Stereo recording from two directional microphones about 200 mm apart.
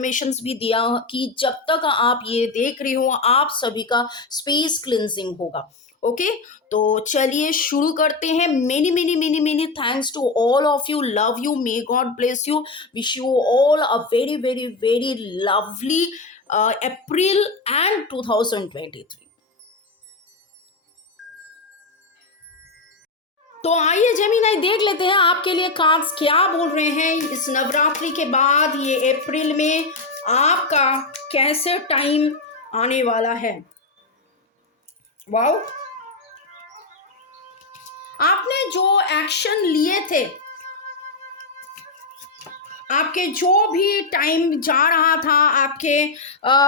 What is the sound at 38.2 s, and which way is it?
A woman's voice, 55° left (ahead or behind).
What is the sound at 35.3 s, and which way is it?
A woman's voice, 35° left (ahead or behind).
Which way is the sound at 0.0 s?
40° left (ahead or behind).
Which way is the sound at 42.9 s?
40° left (ahead or behind).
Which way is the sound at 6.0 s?
40° left (ahead or behind).